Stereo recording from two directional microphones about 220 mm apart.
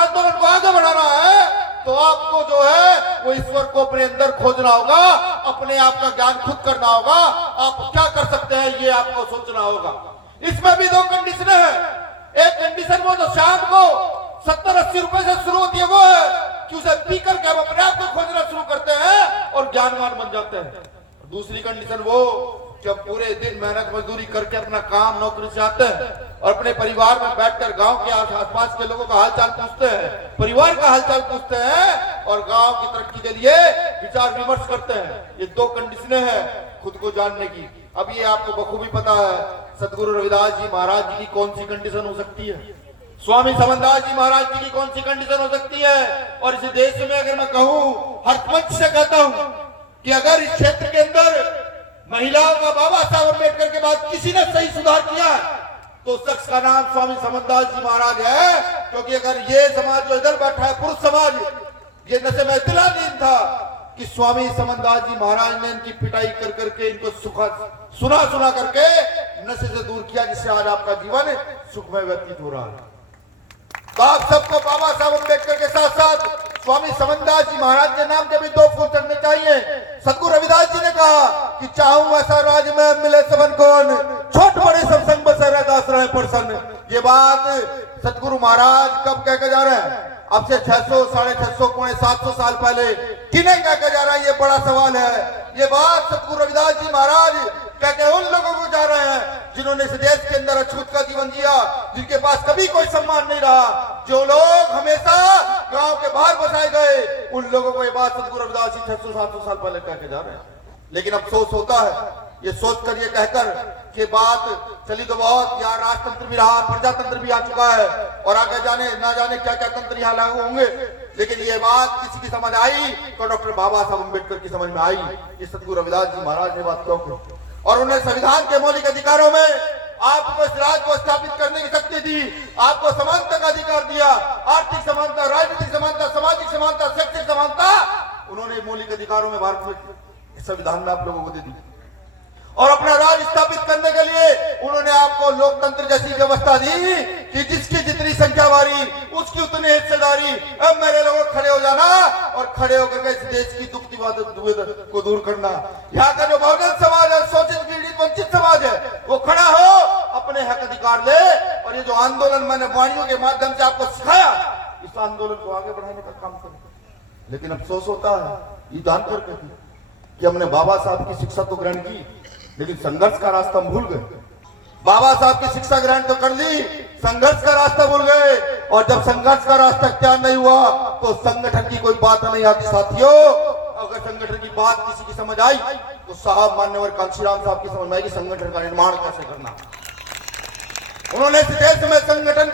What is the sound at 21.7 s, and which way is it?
A man's voice, 20° right (ahead or behind).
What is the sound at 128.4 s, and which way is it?
A man's voice, 15° right (ahead or behind).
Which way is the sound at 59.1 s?
20° right (ahead or behind).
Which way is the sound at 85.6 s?
15° right (ahead or behind).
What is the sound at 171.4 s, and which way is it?
A man's voice, 20° right (ahead or behind).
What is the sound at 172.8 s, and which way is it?
A man's voice, 15° right (ahead or behind).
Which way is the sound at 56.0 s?
20° right (ahead or behind).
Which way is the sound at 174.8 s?
15° right (ahead or behind).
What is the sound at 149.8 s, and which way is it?
A man's voice, 15° right (ahead or behind).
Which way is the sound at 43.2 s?
20° right (ahead or behind).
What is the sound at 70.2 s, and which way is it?
A man's voice, 15° right (ahead or behind).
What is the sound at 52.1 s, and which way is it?
Speech, 30° right (ahead or behind).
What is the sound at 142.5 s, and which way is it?
A man's voice, 15° right (ahead or behind).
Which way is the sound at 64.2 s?
20° right (ahead or behind).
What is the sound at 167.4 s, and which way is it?
A man's voice, 15° right (ahead or behind).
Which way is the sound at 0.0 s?
20° right (ahead or behind).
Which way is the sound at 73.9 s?
15° right (ahead or behind).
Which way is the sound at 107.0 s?
15° right (ahead or behind).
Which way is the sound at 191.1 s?
15° right (ahead or behind).